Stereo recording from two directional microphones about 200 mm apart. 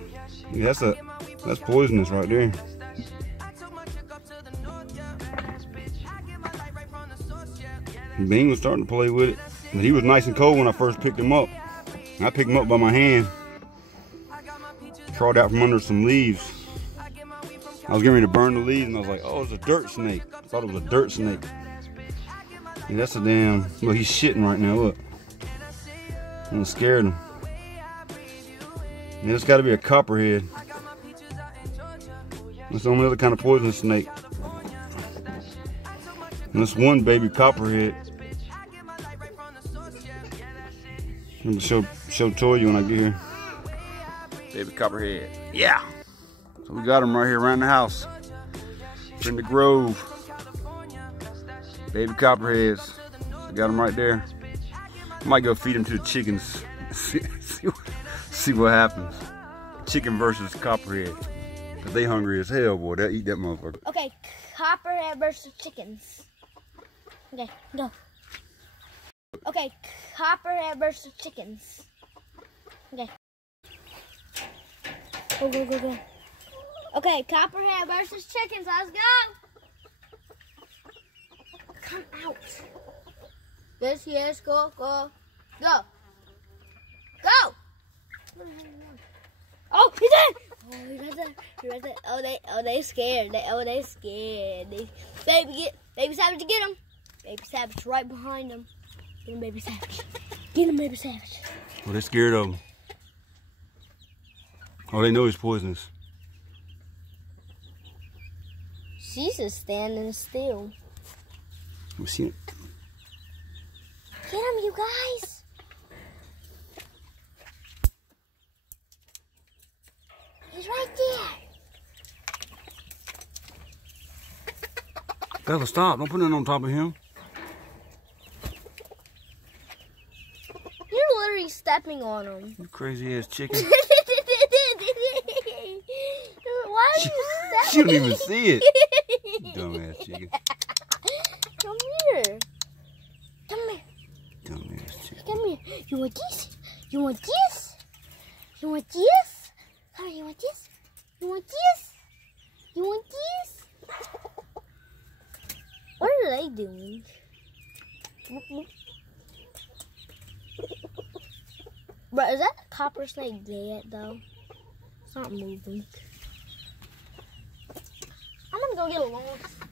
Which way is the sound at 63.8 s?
25° right (ahead or behind).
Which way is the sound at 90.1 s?
35° right (ahead or behind).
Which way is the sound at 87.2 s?
45° right (ahead or behind).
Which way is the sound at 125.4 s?
15° right (ahead or behind).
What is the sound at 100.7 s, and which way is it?
Speech, 20° right (ahead or behind).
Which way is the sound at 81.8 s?
45° right (ahead or behind).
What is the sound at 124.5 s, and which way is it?
Chicken, 15° right (ahead or behind).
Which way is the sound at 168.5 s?
25° right (ahead or behind).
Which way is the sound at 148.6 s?
20° right (ahead or behind).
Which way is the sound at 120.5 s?
20° right (ahead or behind).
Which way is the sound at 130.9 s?
15° right (ahead or behind).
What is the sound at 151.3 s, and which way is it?
A child's voice, 20° right (ahead or behind).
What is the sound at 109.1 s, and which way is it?
A woman's voice, 20° right (ahead or behind).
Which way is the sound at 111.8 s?
15° right (ahead or behind).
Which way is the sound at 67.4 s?
25° right (ahead or behind).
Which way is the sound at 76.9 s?
30° right (ahead or behind).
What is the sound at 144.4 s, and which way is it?
Oink, 10° right (ahead or behind).